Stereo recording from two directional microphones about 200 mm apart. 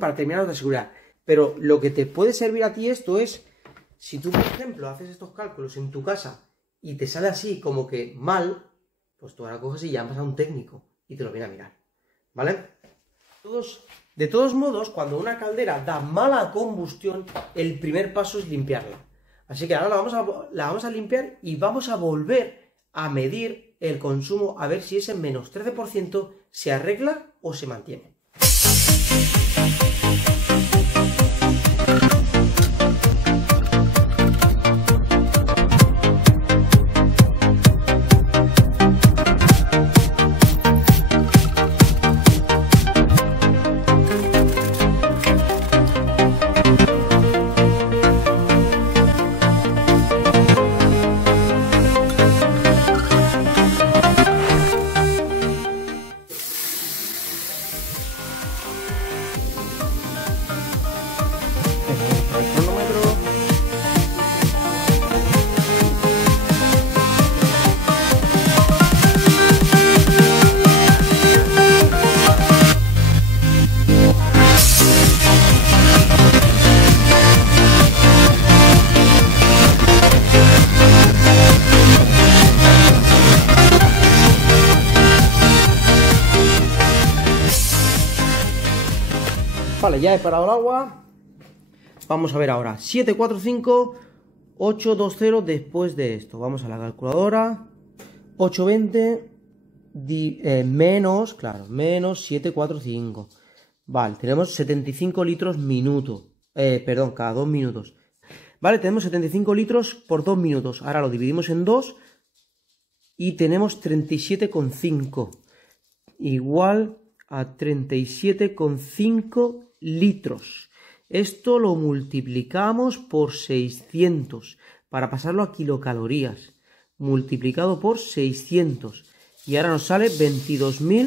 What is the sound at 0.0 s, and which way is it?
Speech, 10° right (ahead or behind).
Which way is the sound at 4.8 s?
10° right (ahead or behind).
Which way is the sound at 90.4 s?
10° right (ahead or behind).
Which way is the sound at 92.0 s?
5° right (ahead or behind).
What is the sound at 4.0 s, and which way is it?
Speech, 40° right (ahead or behind).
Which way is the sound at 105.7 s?
25° right (ahead or behind).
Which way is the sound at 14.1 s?
15° right (ahead or behind).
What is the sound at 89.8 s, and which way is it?
Speech, 30° right (ahead or behind).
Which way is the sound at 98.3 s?
20° right (ahead or behind).